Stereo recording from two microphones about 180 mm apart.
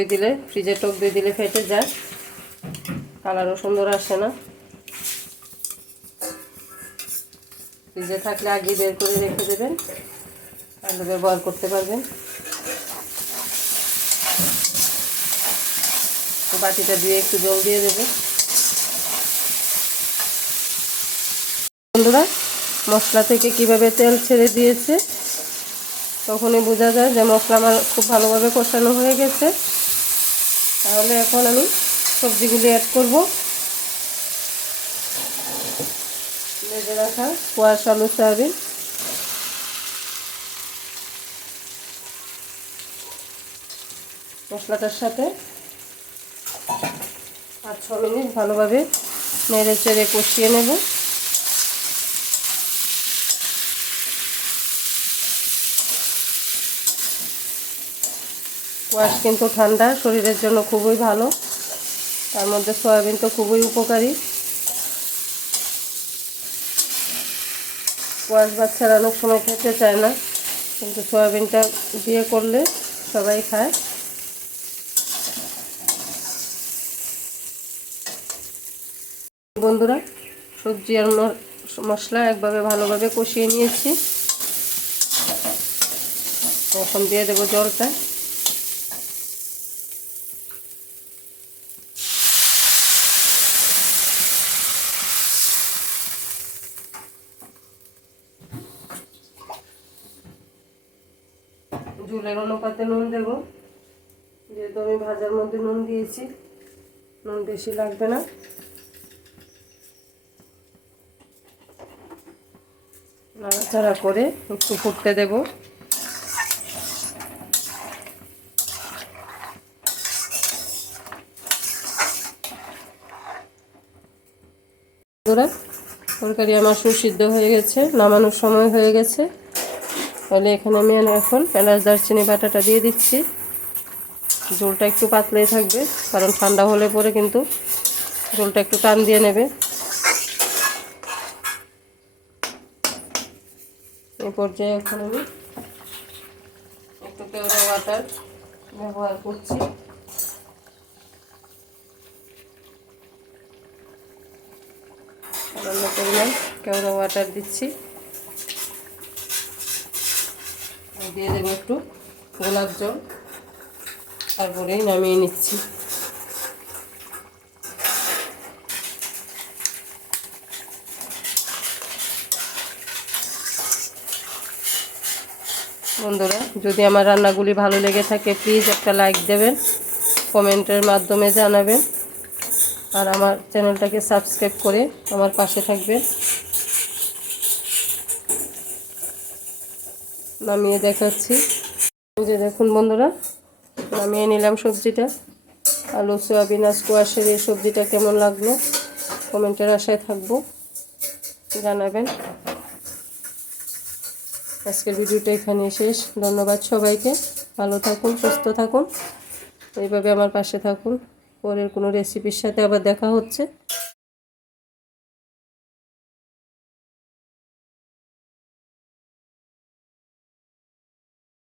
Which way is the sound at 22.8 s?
Centre (ahead or behind).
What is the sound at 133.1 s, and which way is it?
Speech, 5° left (ahead or behind).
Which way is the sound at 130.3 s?
25° left (ahead or behind).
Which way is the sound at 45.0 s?
5° right (ahead or behind).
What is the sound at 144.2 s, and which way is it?
Speech, 15° left (ahead or behind).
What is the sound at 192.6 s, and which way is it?
Speech, centre (ahead or behind).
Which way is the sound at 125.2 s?
20° left (ahead or behind).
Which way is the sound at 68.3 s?
10° right (ahead or behind).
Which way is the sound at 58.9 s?
Centre (ahead or behind).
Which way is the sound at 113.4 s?
5° right (ahead or behind).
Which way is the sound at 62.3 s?
5° right (ahead or behind).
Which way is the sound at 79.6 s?
15° left (ahead or behind).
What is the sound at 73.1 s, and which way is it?
Speech, 10° right (ahead or behind).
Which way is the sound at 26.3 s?
Centre (ahead or behind).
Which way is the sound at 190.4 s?
20° left (ahead or behind).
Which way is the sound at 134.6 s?
5° left (ahead or behind).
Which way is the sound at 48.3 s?
Centre (ahead or behind).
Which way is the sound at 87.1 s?
5° right (ahead or behind).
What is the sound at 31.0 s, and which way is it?
Frying, centre (ahead or behind).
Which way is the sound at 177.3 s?
5° left (ahead or behind).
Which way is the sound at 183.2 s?
15° left (ahead or behind).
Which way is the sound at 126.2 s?
25° left (ahead or behind).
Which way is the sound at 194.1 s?
5° right (ahead or behind).